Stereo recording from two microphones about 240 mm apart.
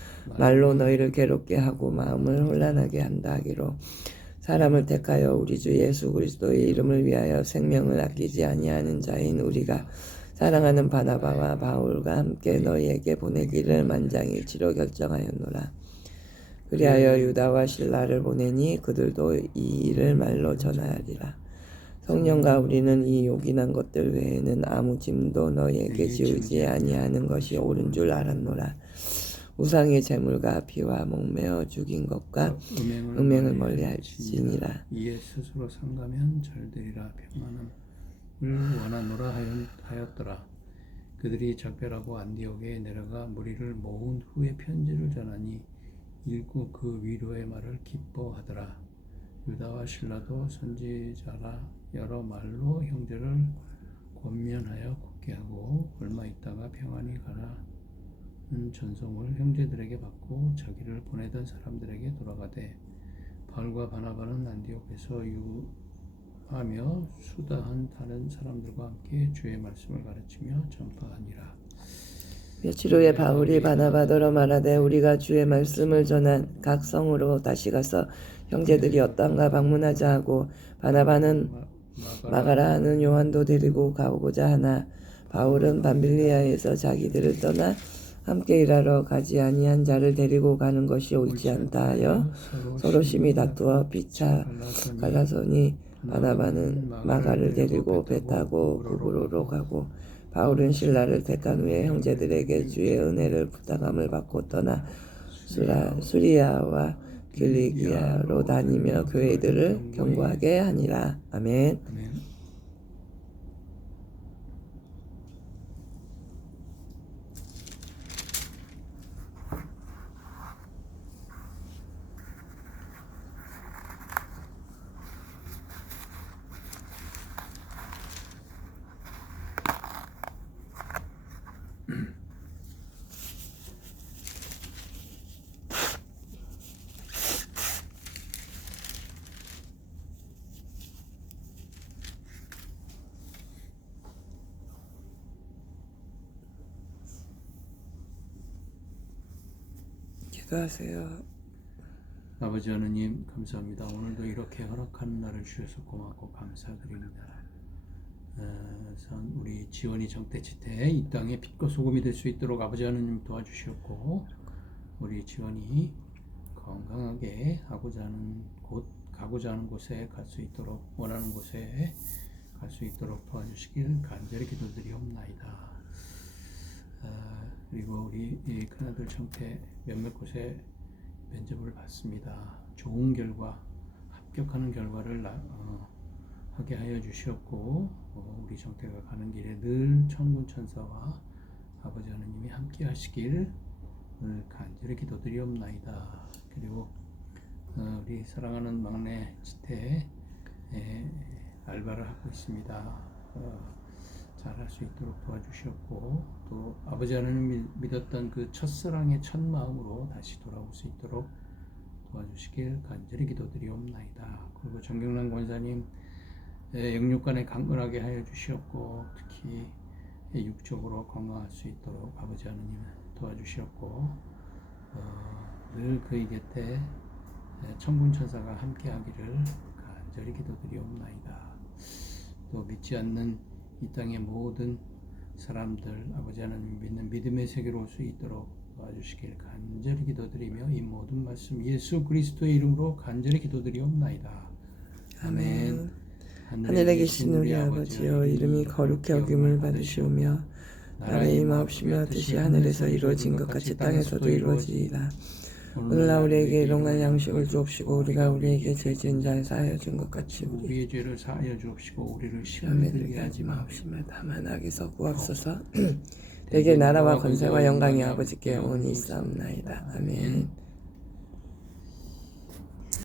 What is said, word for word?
말로 너희를 괴롭게 하고 마음을 혼란하게 한다 하기로 사람을 택하여 우리 주 예수 그리스도의 이름을 위하여 생명을 아끼지 아니하는 자인 우리가 사랑하는 바나바와 바울과 함께 너희에게 보내기를 만장일치로 결정하였노라. 그리하여 유다와 실라를 보내니 그들도 이 일을 말로 전하리라. 성령과 우리는 이 요긴한 것들 외에는 아무 짐도 너희에게 지우지 아니하는 것이 옳은 줄 알았노라. 우상의 재물과 피와 목매어 죽인 것과 음행을, 음행을 멀리할지니라. 이에 스스로 상가면 절되리라. 평안함을 원하노라 하였더라. 그들이 작별하고 안디옥에 내려가 무리를 모은 후에 편지를 전하니 읽고 그 위로의 말을 기뻐하더라. 유다와 실라도 선지자라 여러 말로 형제를 권면하여 굳게 하고 얼마 있다가 평안히 가라는 전송을 형제들에게 받고 자기를 보내던 사람들에게 돌아가되 바울과 바나바는 안디옥에서 유하며 수다한 다른 사람들과 함께 주의 말씀을 가르치며 전파하니라. 며칠 후에 바울이 바나바더러 말하되 우리가 주의 말씀을 전한 각 성으로 다시 가서 형제들이 어떠한가 방문하자 하고 바나바는 마가라 하는 요한도 데리고 가오고자 하나 바울은 밤빌리아에서 자기들을 떠나 함께 일하러 가지 아니한 자를 데리고 가는 것이 옳지 않다 하여 서로 심히 다투어 피차 갈라서니 바나바는 마가를 데리고 배 타고 구브로로 가고 바울은 실라를 택한 후에 형제들에게 주의 은혜를 부탁함을 받고 떠나 수라, 수리아와 길리기아로 다니며 교회들을 경고하게 하니라. 아멘. 아멘. 기도하세요. 아버지 하느님 감사합니다. 오늘도 이렇게 허락한 날을 주셔서 고맙고 감사드립니다. 어, 우리 지원이 정태치태 이 땅에 빛과 소금이 될 수 있도록 아버지 하느님 도와주셨고 우리 지원이 건강하게 하고자 하는 곳 가고자 하는 곳에 갈 수 있도록 원하는 곳에 갈 수 있도록 도와주시길 간절히 기도드리옵나이다. 어, 그리고 우리 이 큰아들 정태 몇몇 곳에 면접을 받습니다. 좋은 결과, 합격하는 결과를 나, 어, 하게 하여 주시었고 어, 우리 정태가 가는 길에 늘 천군 천사와 아버지 하느님이 함께 하시길 오늘 간절히 기도드리옵나이다. 그리고 어, 우리 사랑하는 막내 지태 알바를 하고 있습니다. 어, 잘할 수 있도록 도와주셨고 또 아버지 하나님 믿었던 그 첫사랑의 첫 마음으로 다시 돌아올 수 있도록 도와주시길 간절히 기도드리옵나이다. 그리고 정경란 권사님 영육간에 강건하게 하여 주시었고 특히 육적으로 건강할 수 있도록 아버지 하나님 도와주시었고 어, 늘 그의 곁에 천군천사가 함께하기를 간절히 기도드리옵나이다. 또 믿지 않는 이 땅의 모든 사람들 아버지 하나님 믿는 믿음의 세계로 올 수 있도록 도와주시길 간절히 기도드리며 이 모든 말씀 예수 그리스도의 이름으로 간절히 기도드리옵나이다. 아멘. 하늘에 계신 우리 아버지여 이름이 거룩히 여김을 받으시오며 나라의 임하옵시며 뜻이 하늘에서 이루어진 것 같이 땅에서도 이루어지리라. 오늘날 우리에게 일용할 양식을 주옵시고 우리가 우리에게 죄 지은 자를 사하여 준 것 같이 우리의 죄를 사하여 주옵시고 우리를 시험에 들게 하지 마옵시며 다만 악에서 구하옵소서. 대개 나라와 권세와 영광이 아버지께 영원히 있사옵나이다. 아멘.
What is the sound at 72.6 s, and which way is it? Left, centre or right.
Speech, centre.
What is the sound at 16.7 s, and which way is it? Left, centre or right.
Speech, centre.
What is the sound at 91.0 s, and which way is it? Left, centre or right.
Speech, centre.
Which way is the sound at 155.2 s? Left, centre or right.
Left.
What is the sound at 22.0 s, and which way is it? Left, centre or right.
Speech, centre.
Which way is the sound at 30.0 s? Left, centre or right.
Centre.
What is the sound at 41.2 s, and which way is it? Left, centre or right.
Speech, left.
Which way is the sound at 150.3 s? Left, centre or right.
Centre.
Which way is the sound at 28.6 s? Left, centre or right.
Centre.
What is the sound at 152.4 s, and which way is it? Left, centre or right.
Speech, left.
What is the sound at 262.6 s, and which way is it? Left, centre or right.
Speech, centre.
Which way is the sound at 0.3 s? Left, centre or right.
Centre.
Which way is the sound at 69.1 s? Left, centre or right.
Left.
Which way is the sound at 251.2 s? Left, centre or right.
Centre.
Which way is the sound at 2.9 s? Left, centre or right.
Centre.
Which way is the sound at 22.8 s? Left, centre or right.
Centre.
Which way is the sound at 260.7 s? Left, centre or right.
Left.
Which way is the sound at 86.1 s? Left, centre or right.
Centre.